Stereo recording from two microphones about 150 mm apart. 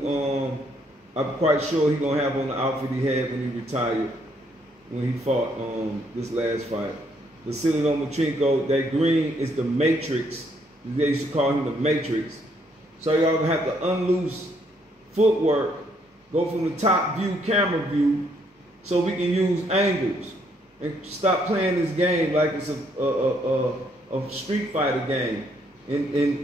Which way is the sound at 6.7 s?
45° right (ahead or behind).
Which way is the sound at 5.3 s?
50° right (ahead or behind).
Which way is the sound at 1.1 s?
45° right (ahead or behind).